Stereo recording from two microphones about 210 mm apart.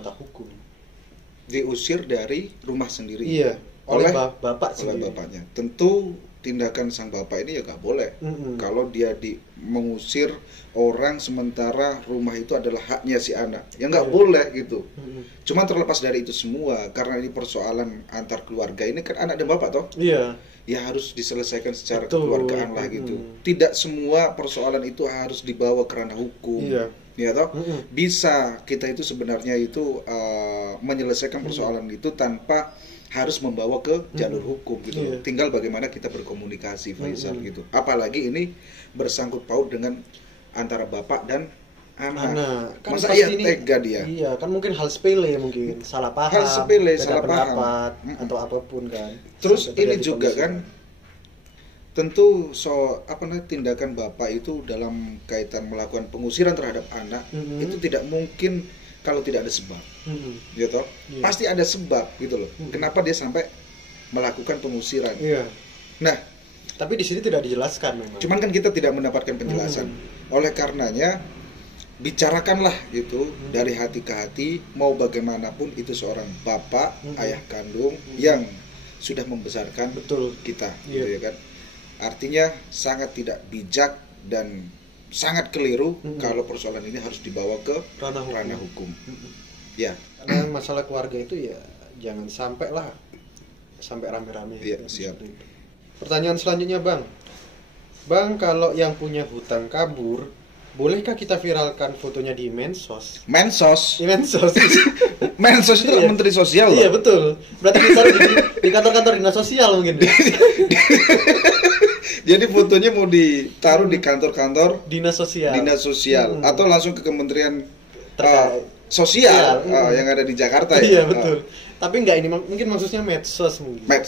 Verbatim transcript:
hukum. Diusir dari rumah sendiri. Iya. Oleh, oleh bapak sendiri. Oleh bapaknya. Tentu tindakan sang bapak ini ya nggak boleh. Mm-hmm. Kalau dia di mengusir orang sementara rumah itu adalah haknya si anak, ya nggak yeah. boleh gitu. Mm-hmm. Cuma terlepas dari itu semua, karena ini persoalan antar keluarga, ini kan anak dan bapak toh. Iya. Yeah. Ya harus diselesaikan secara Betul. kekeluargaan lah gitu. Mm-hmm. Tidak semua persoalan itu harus dibawa ke ranah hukum. Iya. Ya toh, mm-hmm. bisa kita itu sebenarnya itu uh, menyelesaikan persoalan mm-hmm. itu tanpa harus membawa ke jalur mm-hmm. hukum gitu. Yeah. Tinggal bagaimana kita berkomunikasi, Faisal mm-hmm. gitu. Apalagi ini bersangkut paut dengan antara bapak dan anak. anak. Kan masa iya tega dia? Iya, kan mungkin hal sepele mungkin, salah paham, hal sepele, salah pendapat paham atau apapun kan. Terus ini juga kan tentu so apa namanya tindakan bapak itu dalam kaitan melakukan pengusiran terhadap anak mm-hmm. itu tidak mungkin kalau tidak ada sebab, mm-hmm. gitu. Yeah. Pasti ada sebab gitu loh. Mm-hmm. Kenapa dia sampai melakukan pengusiran? Yeah. Nah, tapi di sini tidak dijelaskan memang. Cuman kan kita tidak mendapatkan penjelasan. Mm-hmm. Oleh karenanya bicarakanlah gitu mm-hmm. dari hati ke hati. Mau bagaimanapun itu seorang bapak, mm-hmm. ayah kandung mm-hmm. yang sudah membesarkan Betul. kita, yeah. gitu ya kan. Artinya sangat tidak bijak dan sangat keliru hmm. kalau persoalan ini harus dibawa ke ranah hukum. Ranah hukum. Hmm. Ya. Karena masalah keluarga itu ya jangan sampai lah sampai rame-rame. Ya, siap. Pertanyaan selanjutnya, Bang. Bang, kalau yang punya hutang kabur, bolehkah kita viralkan fotonya di Mensos? Mensos? Di Mensos. Mensos itu iya. Menteri Sosial loh. Iya, betul. Berarti kita di, di kantor-kantor dinas sosial mungkin. Jadi fotonya mau ditaruh di kantor-kantor dinas sosial, dinas sosial, hmm. atau langsung ke Kementerian uh, Sosial ya, uh, hmm. yang ada di Jakarta. Iya ya. betul. Uh. Tapi enggak, ini mungkin maksudnya medsos mungkin. Med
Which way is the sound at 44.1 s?
20° right (ahead or behind).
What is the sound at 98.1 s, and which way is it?
A man's voice, 35° right (ahead or behind).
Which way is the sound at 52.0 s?
55° left (ahead or behind).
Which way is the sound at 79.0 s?
50° left (ahead or behind).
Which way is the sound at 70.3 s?
55° left (ahead or behind).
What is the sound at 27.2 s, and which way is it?
Speech, 50° left (ahead or behind).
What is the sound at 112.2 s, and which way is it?
A man's voice, 55° left (ahead or behind).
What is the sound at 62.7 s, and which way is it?
A man's voice, 55° left (ahead or behind).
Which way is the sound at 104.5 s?
45° left (ahead or behind).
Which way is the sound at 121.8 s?
35° right (ahead or behind).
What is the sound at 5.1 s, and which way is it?
Speech, 55° left (ahead or behind).